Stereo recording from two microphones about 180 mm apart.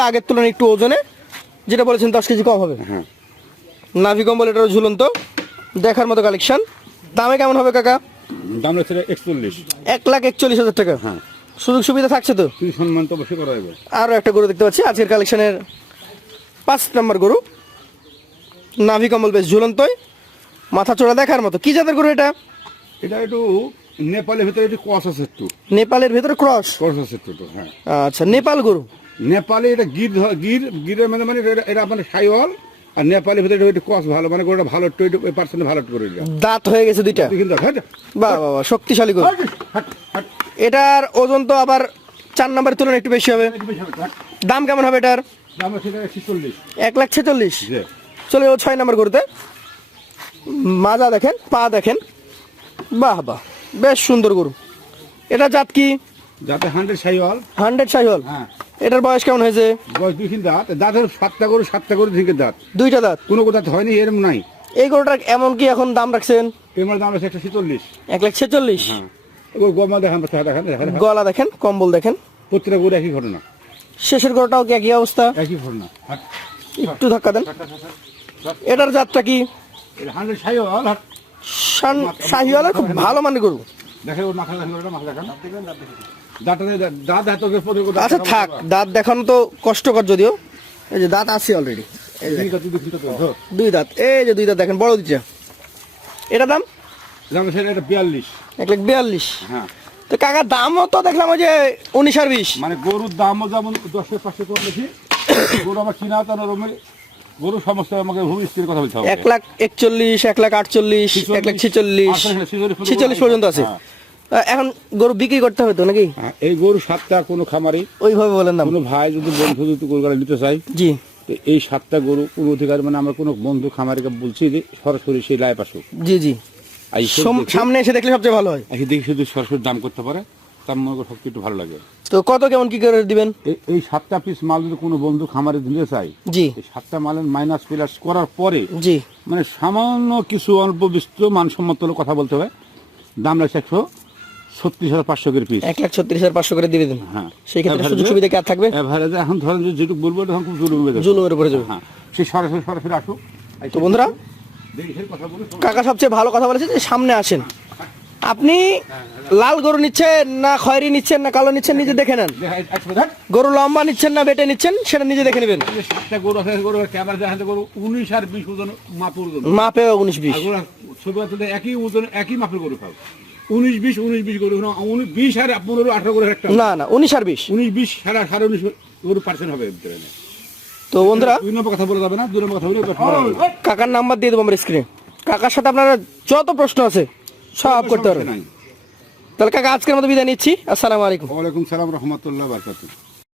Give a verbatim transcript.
আগের তুলনায় একটু ওজনে, যেটা বলেছেন দশ কেজি কম হবে। নাভি কম্বল এটারও ঝুলন্ত, দেখার মতো কালেকশন। দামে কেমন হবে কাকা? দাম হচ্ছে একচল্লিশ, এক লাখ একচল্লিশ হাজার টাকা। হ্যাঁ, সুযোগ সুবিধা থাকছে তো? সম্মান তো অবশ্যই করা হবে। আরও একটা গরু দেখতে পাচ্ছি আজকের কালেকশনের পাঁচ নম্বর গরু, নাভি কম্বল বেশ ঝুলন্তই, মাথা চোরা দেখার মতো। কি জাতের গরু এটা? এটা একটু নেপালের ভিতরে একটু ক্রস আছে, একটু নেপালের ভিতরে ক্রস ক্রস আছে একটু। হ্যাঁ, আচ্ছা, নেপাল গরু। নেপালে এটা গির গির গিরের মানে মানে এটা আপনার সাইওয়াল, আর নেপালের ভিতরে একটু ক্রস ভালো, মানে গরুটা ভালো, একটু পার্সেন্ট ভালো করে দাঁত হয়ে গেছে দুইটা, কিন্তু বাহ বাহ শক্তিশালী গরু। এটার ওজন তো আবার চার নম্বরের তুলনায় একটু বেশি হবে। দাম কেমন হবে এটার? এক লাখ ছেচল্লিশ। চলে যাবো ছয় নম্বর গরুতে। মাজা দেখেন, পা দেখেন, বাহ বাহ বেশ সুন্দর গরু। এটা জাত কি? জাতে হান্ড্রেড শাহিওয়াল। হান্ড্রেড শাহিওয়াল। হ্যাঁ। এটার বয়স কেমন হয়েছে? বয়স দুই তিন দাঁত। দাঁতের সাতটা গরু, সাতটা গরু থেকে দাঁত, দুইটা দাঁত, কোনো দাঁত হয়নি, এরকম নাই। এই গরুটার এমন কি এখন দাম রাখছেন? এর দাম আছে একশো ছেচল্লিশ। এক লাখ ছেচল্লিশ। গলা দেখেন, গলা দেখেন, কম্বল দেখেন, প্রত্যেকটা গরু একই ঘটনা। শেষের গরুটাও কি একই অবস্থা? একই ঘটনা। একটু ধাক্কা দেন। এটার জাতটা কি? হান্ড্রেড শাহিওয়াল। শাহিওয়ালের খুব ভালো মানের গরু। দেখেন ওর মাথা দেখেন, মাথা দেখেন, আচ্ছা থাক, দাঁত দেখানো তো কষ্টকর যদিও। এই যে দাঁত আছে অলরেডি, দুই দাঁত, এই যে দুই দাঁত দেখেন, বড় দিচ্ছে। এটা দাম? বিয়াল্লিশ। এক লাখ বিয়াল্লিশ। হ্যাঁ। তো কাকা দামও তো দেখলাম ওই যে উনিশ আর বিশ, মানে গরুর দামও যেমন দশের পাশে কম বেশি, গরু আমার কিনা তো গরু সমস্ত আমাকে ভূমি স্থির কথা বলতে হবে। এক লাখ একচল্লিশ, এক লাখ আটচল্লিশ, এক লাখ ছিচল্লিশ, ছিচল্লিশ পর্যন্ত আছে। এখন গরু বিক্রি করতে হবে তো নাকি? এই গরু সাতটা কোনো খামারি ওইভাবে বলেন না, কোনো ভাই যদি বন্ধু যদি গরু নিতে চাই, জি, তো এই সাতটা গরু কোনো অধিকার মানে আমরা কোনো বন্ধু খামারিকে বলছি যে সরাসরি সেই লাইভ আসুক। জি জি, সামনে এসে দেখলে সবচেয়ে ভালো হয়। এসে দেখে শুধু সরাসরি দাম করতে পারে, তার মনে করে সবচেয়ে একটু ভালো লাগে। তো কত কেমন কি করে দিবেন? এই সাতটা পিস মাল যদি কোনো বন্ধু খামারে দিতে চাই, জি, এই সাতটা মালের মাইনাস প্লাস করার পরে, জি, মানে সামান্য কিছু অল্প বিস্তর মানসম্মত কথা বলতে হবে। দাম লাগছে একশো ছত্রিশ হাজার পাঁচশো করে পিস। এক লাখ ছত্রিশ হাজার পাঁচশো করে দিয়ে দেন। হ্যাঁ, সেই ক্ষেত্রে সুযোগ সুবিধা কি আর থাকবে? এভারেজে এখন ধরেন যে যেটুকু বলবো তখন খুব জুলুমের জুলুমের উপরে যাবে। হ্যাঁ, সেই সরাসরি সরাসরি আসুক। তো বন্ধুরা, কাকা সবচেয়ে ভালো কথা বলেছে যে সামনে আসেন। আপনি লাল গরু নিচ্ছেন না খয়েরি নিচ্ছেন না কালো নিচ্ছেন, নিজে দেখে নেন। গরু লম্বা নিচ্ছেন না বেটে নিচ্ছেন, সেটা নিজে দেখে নেবেন। গরু আছে, গরু ক্যামেরা দেখাতে গরু উনিশ আর বিশ ওজন মাপের ওজন, মাপে উনিশ বিশ, ছবি তুলে একই ওজন একই মাপের গরু পাবো। উনিশ বিশ উনিশ বিশ গরু বিশ আর পনেরো আঠারো করে একটা, না না উনিশ আর বিশ, উনিশ বিশ সাড়ে সাড়ে উনিশ গরু পার্সেন্ট হবে। তো বন্ধুরা, দুই নম্বর কথা বলে যাবে না, দুই নম্বর কথা বলে কাকার নাম্বার দিয়ে দেবো আমরা স্ক্রিনে। কাকার সাথে আপনারা যত প্রশ্ন আছে সব করতে পারবেন। তাহলে কাকা আজকের মতো বিদায় নিচ্ছি। আসসালামু আলাইকুম। ওয়ালাইকুম সালাম রহমতুল্লাহ বারাকাতুহু।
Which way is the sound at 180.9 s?
Centre (ahead or behind).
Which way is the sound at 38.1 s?
5° left (ahead or behind).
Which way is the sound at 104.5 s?
45° right (ahead or behind).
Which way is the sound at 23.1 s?
50° left (ahead or behind).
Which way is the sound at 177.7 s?
50° left (ahead or behind).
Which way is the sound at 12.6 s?
60° left (ahead or behind).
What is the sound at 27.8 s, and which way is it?
A man's voice, 5° left (ahead or behind).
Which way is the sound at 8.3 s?
35° left (ahead or behind).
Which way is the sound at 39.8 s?
20° right (ahead or behind).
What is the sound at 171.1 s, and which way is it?
A man's voice, 40° left (ahead or behind).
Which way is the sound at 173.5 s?
45° left (ahead or behind).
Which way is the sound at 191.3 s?
45° left (ahead or behind).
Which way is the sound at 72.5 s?
50° left (ahead or behind).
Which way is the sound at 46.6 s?
5° left (ahead or behind).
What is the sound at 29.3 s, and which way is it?
A man's voice, 50° left (ahead or behind).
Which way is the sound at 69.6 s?
60° left (ahead or behind).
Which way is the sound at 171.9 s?
40° left (ahead or behind).